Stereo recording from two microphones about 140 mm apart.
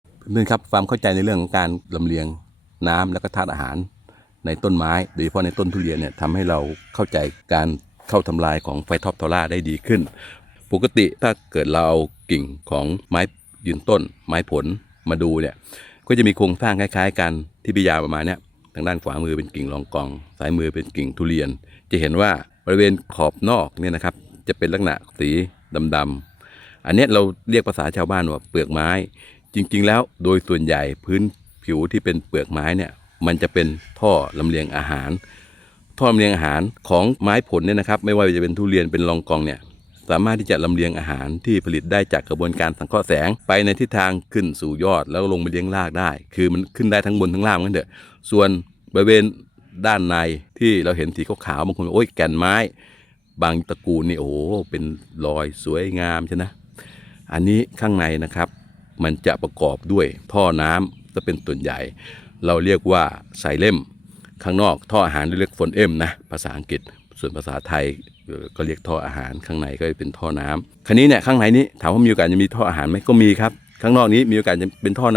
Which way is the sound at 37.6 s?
Centre (ahead or behind).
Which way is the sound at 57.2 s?
5° left (ahead or behind).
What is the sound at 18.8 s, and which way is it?
Speech, 5° left (ahead or behind).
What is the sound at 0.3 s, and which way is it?
Speech, 25° right (ahead or behind).